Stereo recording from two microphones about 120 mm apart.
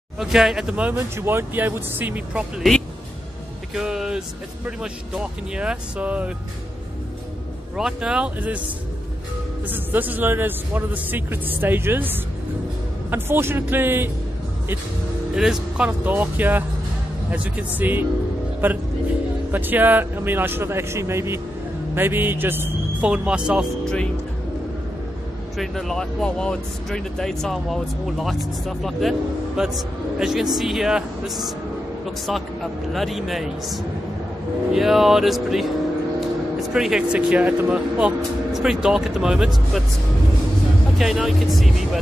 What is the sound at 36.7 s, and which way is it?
Speech, 5° right (ahead or behind).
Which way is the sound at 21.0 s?
20° right (ahead or behind).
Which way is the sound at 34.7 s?
Centre (ahead or behind).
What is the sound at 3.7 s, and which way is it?
A man's voice, 5° right (ahead or behind).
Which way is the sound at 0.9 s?
20° right (ahead or behind).